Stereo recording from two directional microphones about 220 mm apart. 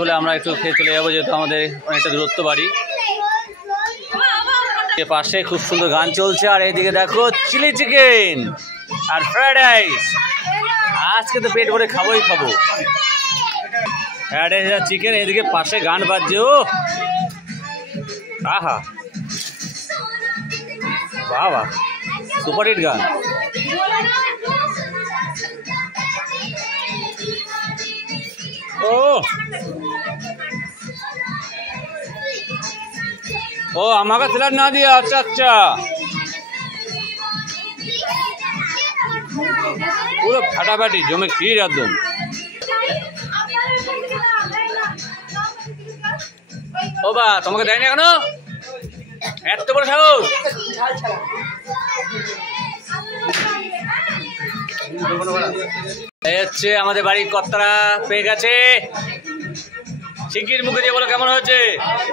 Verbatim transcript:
বলে আমরা একটু খেয়ে চলে যাবো, যেহেতু আমাদের অনেকটা দূরত্ব বাড়ি। পাশে খুব সুন্দর গান চলছে, আর এইদিকে দেখো চিলি চিকেন আর ফ্রাইড রাইস। আজকে তো পেট ভরে খাবোই খাবো। ফ্রাইড রাইস আর চিকেন, এইদিকে পাশে গান বাজছে। ও আহা বাহ বাহ, সুপার হিট গান। ও ও আমাকে স্যালাড না দিয়া? আচ্ছা আচ্ছা, পুরো ফাটাফাটি জমে ক্ষীর একদম। ও বা তোমাকে দেয়নি এখনো? এত বড় সাহস! এই হচ্ছে আমাদের বাড়ির কর্তারা পেয়ে গেছে। শিগগির মুখে দিয়ে বলো কেমন হয়েছে।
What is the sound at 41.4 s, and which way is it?
Speech, 10° right (ahead or behind).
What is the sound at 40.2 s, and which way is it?
A man's voice, 10° right (ahead or behind).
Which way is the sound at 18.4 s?
5° right (ahead or behind).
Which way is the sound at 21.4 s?
10° right (ahead or behind).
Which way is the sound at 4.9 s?
5° right (ahead or behind).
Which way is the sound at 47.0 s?
5° left (ahead or behind).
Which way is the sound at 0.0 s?
5° right (ahead or behind).